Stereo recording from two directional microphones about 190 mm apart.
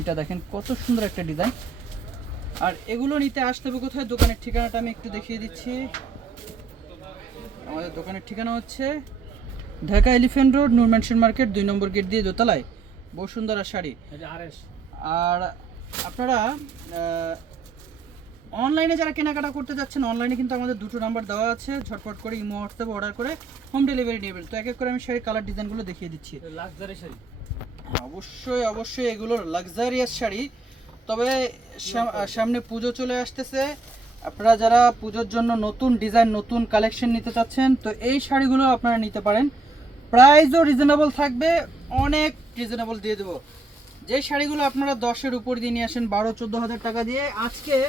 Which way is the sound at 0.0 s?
10° right (ahead or behind).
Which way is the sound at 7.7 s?
15° right (ahead or behind).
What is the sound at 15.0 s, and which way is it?
Speech, 20° right (ahead or behind).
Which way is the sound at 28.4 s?
5° right (ahead or behind).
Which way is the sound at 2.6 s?
10° right (ahead or behind).